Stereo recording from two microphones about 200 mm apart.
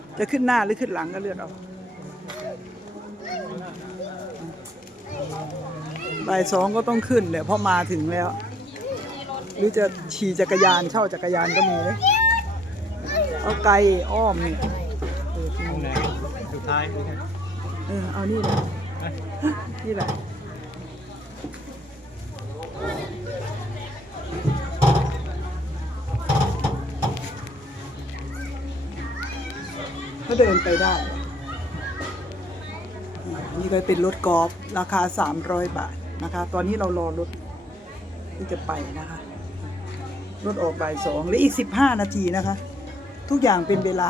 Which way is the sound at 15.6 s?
60° left (ahead or behind).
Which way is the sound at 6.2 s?
Centre (ahead or behind).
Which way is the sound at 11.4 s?
35° left (ahead or behind).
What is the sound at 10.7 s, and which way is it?
Speech, 20° right (ahead or behind).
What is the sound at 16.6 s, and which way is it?
Speech, 60° left (ahead or behind).